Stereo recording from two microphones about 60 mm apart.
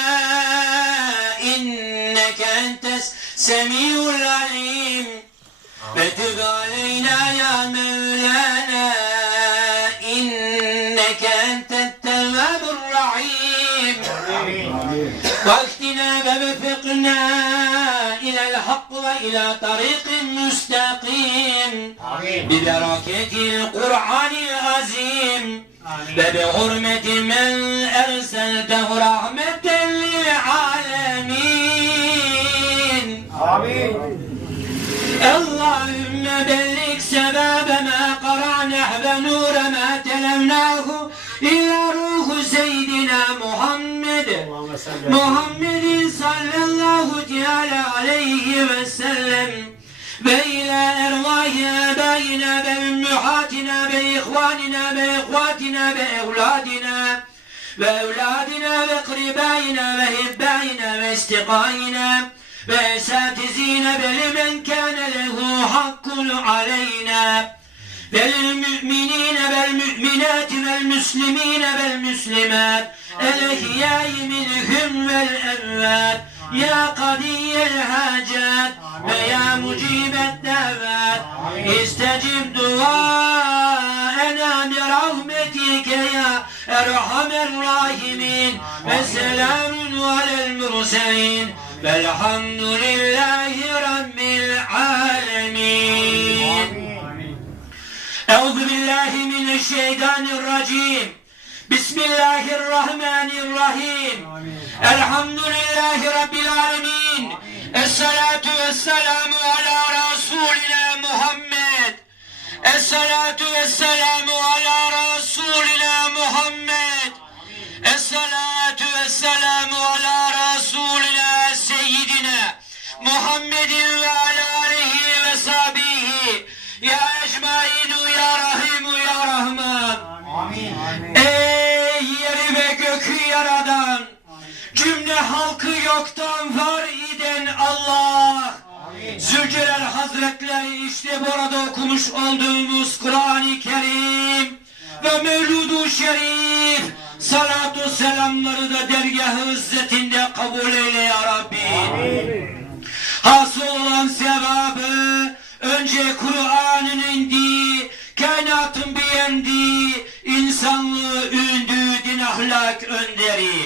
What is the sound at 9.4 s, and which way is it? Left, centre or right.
Mantra, left.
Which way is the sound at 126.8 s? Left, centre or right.
Left.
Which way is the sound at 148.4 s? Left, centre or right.
Left.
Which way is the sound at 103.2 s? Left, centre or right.
Left.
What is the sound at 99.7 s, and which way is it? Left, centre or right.
A man's voice, left.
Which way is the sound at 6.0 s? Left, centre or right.
Left.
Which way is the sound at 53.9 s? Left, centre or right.
Left.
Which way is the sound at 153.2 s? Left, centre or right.
Left.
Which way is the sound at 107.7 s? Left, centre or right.
Centre.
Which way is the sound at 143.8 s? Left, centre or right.
Left.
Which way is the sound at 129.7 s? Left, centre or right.
Left.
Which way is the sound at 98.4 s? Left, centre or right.
Left.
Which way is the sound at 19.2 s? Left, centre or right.
Left.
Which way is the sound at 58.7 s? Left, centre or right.
Left.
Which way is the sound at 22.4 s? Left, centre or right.
Left.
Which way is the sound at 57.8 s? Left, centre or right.
Left.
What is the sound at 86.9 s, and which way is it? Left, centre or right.
A man's voice, left.